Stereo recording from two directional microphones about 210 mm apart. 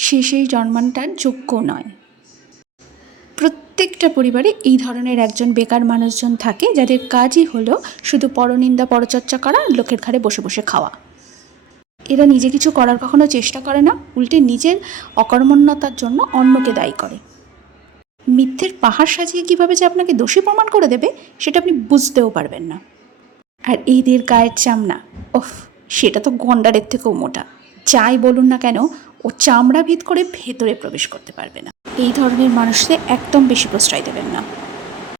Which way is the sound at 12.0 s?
35° right (ahead or behind).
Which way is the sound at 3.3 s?
40° right (ahead or behind).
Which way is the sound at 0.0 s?
40° right (ahead or behind).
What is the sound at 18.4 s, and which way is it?
A woman's voice, 35° right (ahead or behind).